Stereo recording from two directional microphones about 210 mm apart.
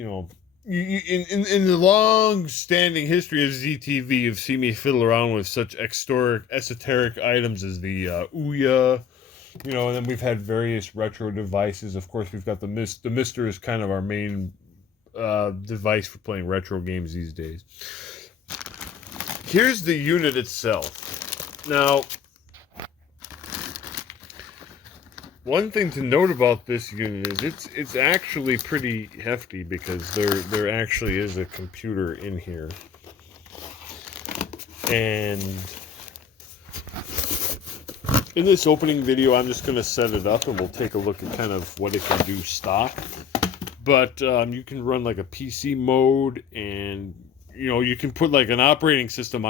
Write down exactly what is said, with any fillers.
you know, you, you, in, in in the long-standing history of Z T V, you've seen me fiddle around with such extoric, esoteric items as the uh, Ouya, you know, and then we've had various retro devices. Of course, we've got the Mist. The Mister is kind of our main uh, device for playing retro games these days. Here's the unit itself. Now, one thing to note about this unit is it's it's actually pretty hefty because there there actually is a computer in here, and in this opening video I'm just going to set it up and we'll take a look at kind of what it can do stock. But um, you can run like a P C mode, and you know you can put like an operating system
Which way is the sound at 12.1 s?
10° right (ahead or behind).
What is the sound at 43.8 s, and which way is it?
Speech, 15° left (ahead or behind).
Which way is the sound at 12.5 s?
Centre (ahead or behind).